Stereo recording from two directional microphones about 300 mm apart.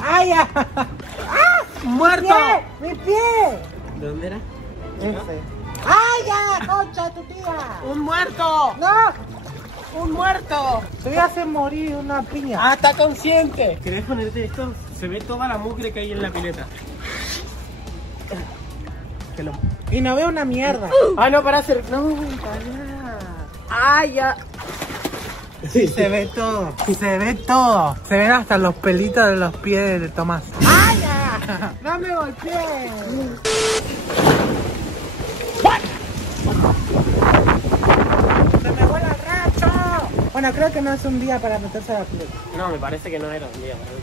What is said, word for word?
¡Ay, ya! ¡Ah! ¡Muerto! ¡Mi pie! ¡Mi pie! ¿De dónde era? Ese. ¡Ay, ya! ¡Concha de tu tía! ¡Un muerto! ¡No! ¡Un muerto! Se me hace morir una piña. ¡Ah, está consciente! ¿Querés ponerte esto? Se ve toda la mugre que hay en la pileta. Lo... Y no veo una mierda. Ah, no, para hacer... No, para. ¡Ay, ya! Sí, se ve todo. Se ve todo. Se ven hasta los pelitos de los pies de Tomás. ¡Ay, ya! ¡No me golpeé! ¡Se me vuela el racho! Bueno, creo que no es un día para meterse a la pileta. No, me parece que no era un día para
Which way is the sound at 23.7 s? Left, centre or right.
Centre.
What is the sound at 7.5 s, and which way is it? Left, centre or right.
Speech, centre.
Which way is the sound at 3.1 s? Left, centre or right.
Centre.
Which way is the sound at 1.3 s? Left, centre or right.
Centre.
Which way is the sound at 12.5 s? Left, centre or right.
Centre.